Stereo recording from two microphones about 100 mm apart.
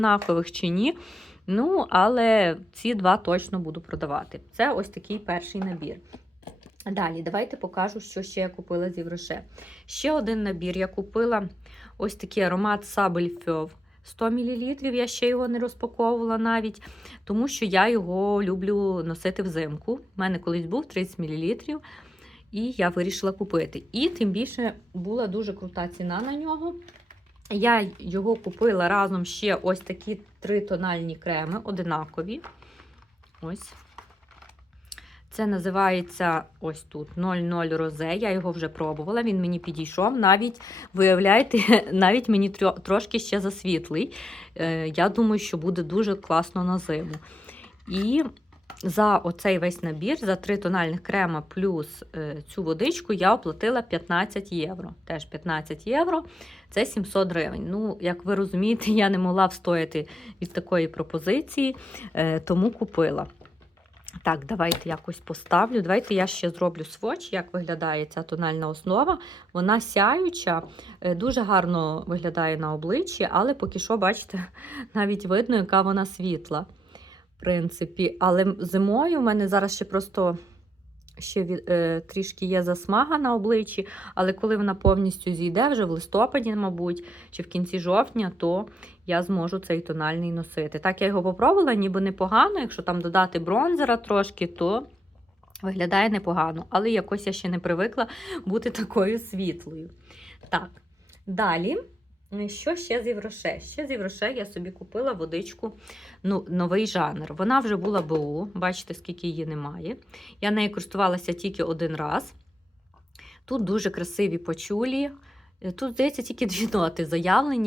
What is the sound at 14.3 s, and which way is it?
Speech, 30° right (ahead or behind).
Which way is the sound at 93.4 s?
15° left (ahead or behind).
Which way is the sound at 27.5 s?
20° right (ahead or behind).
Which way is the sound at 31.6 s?
10° right (ahead or behind).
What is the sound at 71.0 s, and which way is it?
Speech, 55° right (ahead or behind).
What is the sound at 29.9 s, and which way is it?
Speech, 25° right (ahead or behind).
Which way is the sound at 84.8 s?
40° right (ahead or behind).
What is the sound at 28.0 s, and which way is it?
Speech, 40° right (ahead or behind).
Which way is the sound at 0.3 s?
5° left (ahead or behind).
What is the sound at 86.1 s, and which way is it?
Speech, 20° right (ahead or behind).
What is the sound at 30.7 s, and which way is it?
Speech, 50° right (ahead or behind).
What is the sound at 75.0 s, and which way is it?
A woman's voice, 35° right (ahead or behind).